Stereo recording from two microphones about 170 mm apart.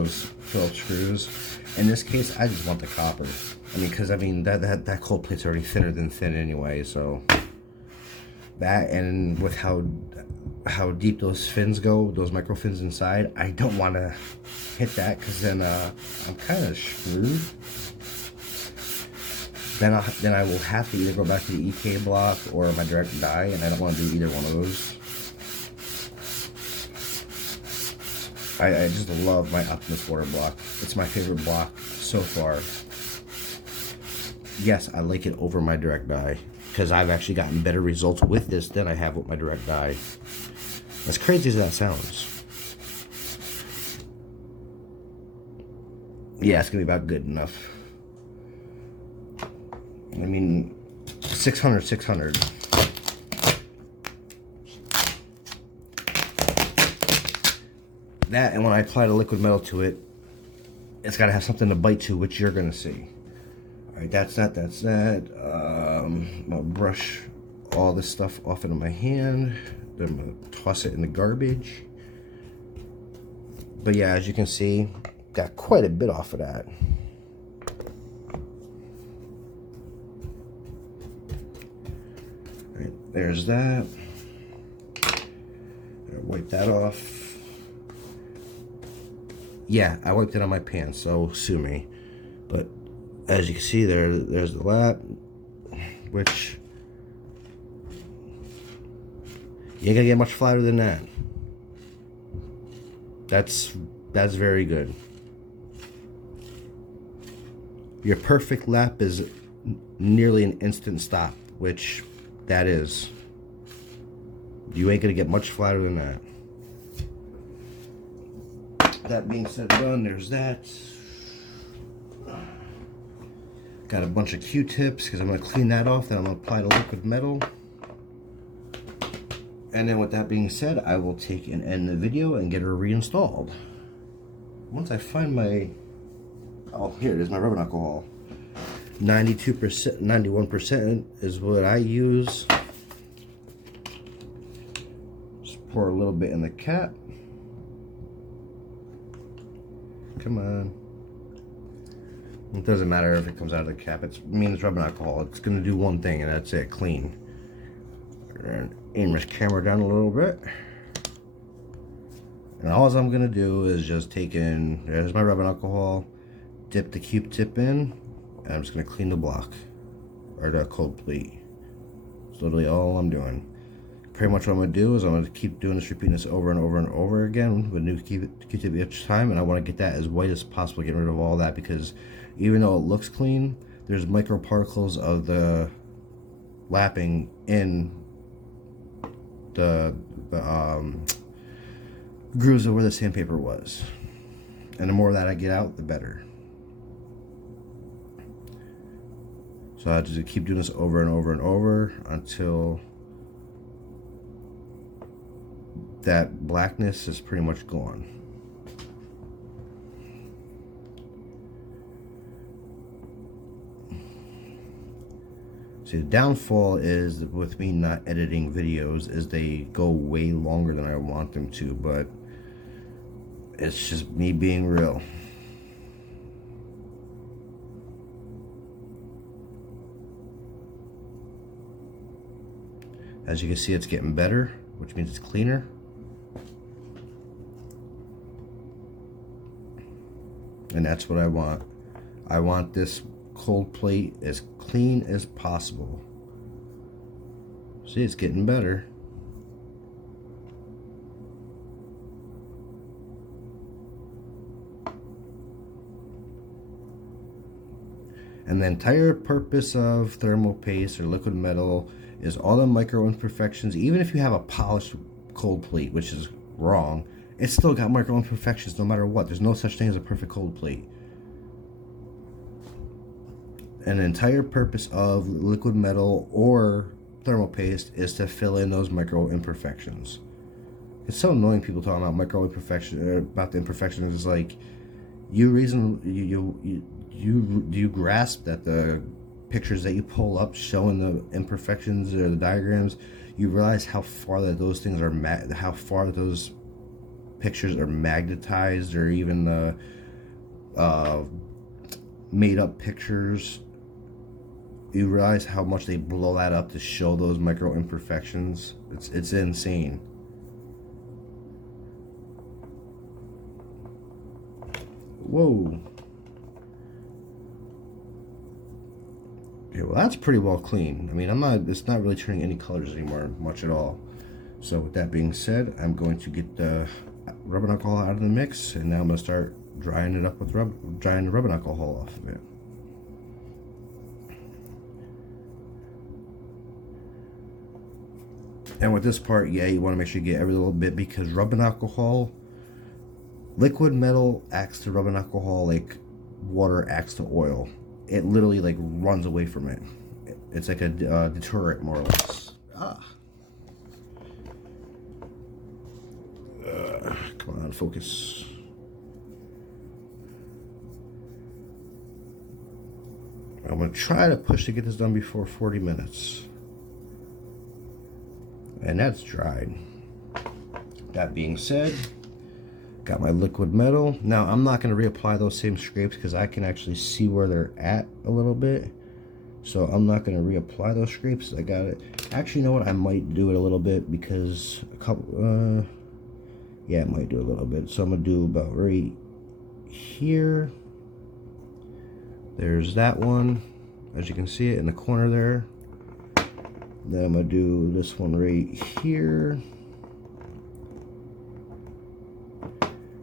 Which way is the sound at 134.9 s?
65° left (ahead or behind).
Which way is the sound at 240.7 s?
50° left (ahead or behind).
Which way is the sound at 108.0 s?
60° left (ahead or behind).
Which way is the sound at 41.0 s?
45° left (ahead or behind).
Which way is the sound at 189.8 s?
55° left (ahead or behind).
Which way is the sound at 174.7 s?
50° left (ahead or behind).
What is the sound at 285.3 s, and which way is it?
Speech, 60° left (ahead or behind).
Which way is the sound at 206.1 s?
50° left (ahead or behind).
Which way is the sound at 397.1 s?
50° left (ahead or behind).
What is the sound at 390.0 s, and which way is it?
Speech, 50° left (ahead or behind).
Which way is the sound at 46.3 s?
60° left (ahead or behind).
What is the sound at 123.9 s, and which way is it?
Speech, 70° left (ahead or behind).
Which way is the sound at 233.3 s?
50° left (ahead or behind).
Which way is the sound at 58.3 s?
65° left (ahead or behind).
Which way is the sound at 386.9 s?
50° left (ahead or behind).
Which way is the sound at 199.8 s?
55° left (ahead or behind).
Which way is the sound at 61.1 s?
60° left (ahead or behind).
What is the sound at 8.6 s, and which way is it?
Speech, 65° left (ahead or behind).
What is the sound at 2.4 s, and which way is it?
Speech, 65° left (ahead or behind).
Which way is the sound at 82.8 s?
60° left (ahead or behind).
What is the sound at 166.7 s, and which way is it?
Speech, 55° left (ahead or behind).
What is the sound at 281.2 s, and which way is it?
Speech, 45° left (ahead or behind).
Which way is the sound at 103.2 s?
50° left (ahead or behind).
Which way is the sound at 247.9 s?
45° left (ahead or behind).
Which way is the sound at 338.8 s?
50° left (ahead or behind).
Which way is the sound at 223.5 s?
55° left (ahead or behind).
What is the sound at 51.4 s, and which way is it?
Speech, 65° left (ahead or behind).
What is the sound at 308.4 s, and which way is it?
Speech, 50° left (ahead or behind).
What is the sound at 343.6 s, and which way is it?
Speech, 50° left (ahead or behind).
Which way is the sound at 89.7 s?
60° left (ahead or behind).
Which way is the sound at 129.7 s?
75° left (ahead or behind).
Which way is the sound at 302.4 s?
55° left (ahead or behind).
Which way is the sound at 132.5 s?
45° left (ahead or behind).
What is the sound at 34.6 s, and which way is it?
Speech, 65° left (ahead or behind).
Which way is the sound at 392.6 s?
40° left (ahead or behind).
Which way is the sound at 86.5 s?
85° left.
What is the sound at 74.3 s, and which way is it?
Speech, 25° left (ahead or behind).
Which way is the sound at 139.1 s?
65° left (ahead or behind).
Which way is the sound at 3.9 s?
65° left (ahead or behind).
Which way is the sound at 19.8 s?
70° left (ahead or behind).